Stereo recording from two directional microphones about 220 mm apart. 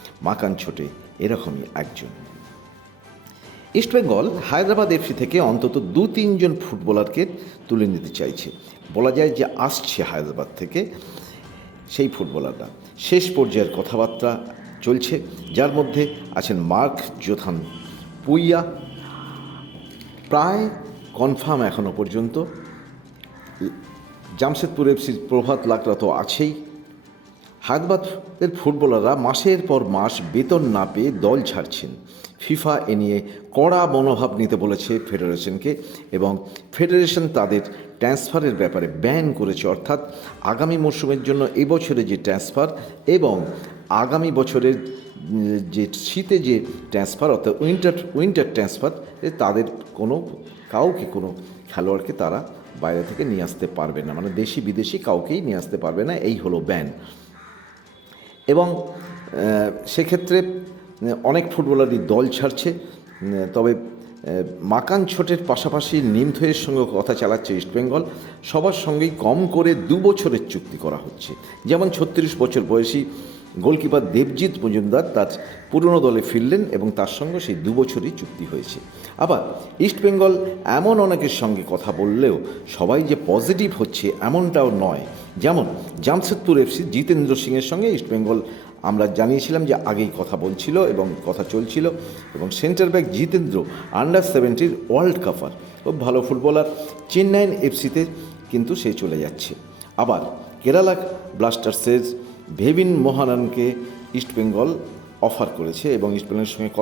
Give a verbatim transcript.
মাকান ছোটে এরকমই একজন। ইস্টবেঙ্গল হায়দ্রাবাদ এফসি থেকে অন্তত দু তিনজন ফুটবলারকে তুলে নিতে চাইছে। বলা যায় যে আসছে হায়দ্রাবাদ থেকে সেই ফুটবলাররা। শেষ পর্যায়ের কথাবার্তা চলছে, যার মধ্যে আছেন মার্ক জোথান পুইয়া। প্রায় কনফার্ম এখনও পর্যন্ত। জামশেদপুর এফসির প্রভাত লাকড়া তো আছেই। হায়দ্রাবাদের ফুটবলাররা মাসের পর মাস বেতন না পেয়ে দল ছাড়ছেন। ফিফা এ নিয়ে কড়া মনোভাব নিতে বলেছে ফেডারেশনকে এবং ফেডারেশন তাদের ট্রান্সফারের ব্যাপারে ব্যান করেছে। অর্থাৎ আগামী মরশুমের জন্য এবছরে যে ট্রান্সফার এবং আগামী বছরের যে শীতে যে ট্রান্সফার অর্থাৎ উইন্টার উইন্টার ট্রান্সফার তাদের কোনো কাউকে কোনো খেলোয়াড়কে তারা বাইরে থেকে নিয়ে আসতে পারবে না, মানে দেশি বিদেশি কাউকেই নিয়ে আসতে পারবে না, এই হলো ব্যান। এবং সেক্ষেত্রে অনেক ফুটবলারই দল ছাড়ছে। তবে মাকান ছোটের পাশাপাশি নিমথইয়ের সঙ্গে কথা চালাচ্ছে ইস্টবেঙ্গল। সবার সঙ্গেই কম করে দু বছরের চুক্তি করা হচ্ছে। যেমন ছত্রিশ বছর বয়সী গোলকিপার দেবজিৎ মজুমদার তার পুরনো দলে ফিরলেন এবং তার সঙ্গে সেই দু বছরই চুক্তি হয়েছে। আবার ইস্টবেঙ্গল এমন অনেকের সঙ্গে কথা বললেও সবাই যে পজিটিভ হচ্ছে এমনটাও নয়। যেমন জামশেদপুর এফসি জিতেন্দ্র সিংয়ের সঙ্গে ইস্টবেঙ্গল আমরা জানিয়েছিলাম যে আগেই কথা বলছিল এবং কথা চলছিল, এবং centre back Jitendra under সেভেন্টির world কাপার, খুব ভালো ফুটবলার। চেন্নাইন এফসিতে কিন্তু সে চলে যাচ্ছে। আবার কেরালা ব্লাস্টার্সের ভেভিন মোহনানকে ইস্টবেঙ্গল অফার করেছে এবং ইস্টবেঙ্গলের সঙ্গে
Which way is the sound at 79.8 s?
20° right (ahead or behind).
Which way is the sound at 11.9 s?
20° right (ahead or behind).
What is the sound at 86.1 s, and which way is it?
A man's voice, 25° right (ahead or behind).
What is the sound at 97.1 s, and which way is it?
A man's voice, 20° right (ahead or behind).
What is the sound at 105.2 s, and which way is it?
A man's voice, 25° right (ahead or behind).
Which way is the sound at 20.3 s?
20° right (ahead or behind).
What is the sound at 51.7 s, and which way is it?
Speech, 20° right (ahead or behind).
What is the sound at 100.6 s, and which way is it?
A man's voice, 20° right (ahead or behind).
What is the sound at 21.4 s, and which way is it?
A man's voice, 20° right (ahead or behind).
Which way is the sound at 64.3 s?
20° right (ahead or behind).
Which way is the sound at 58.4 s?
20° right (ahead or behind).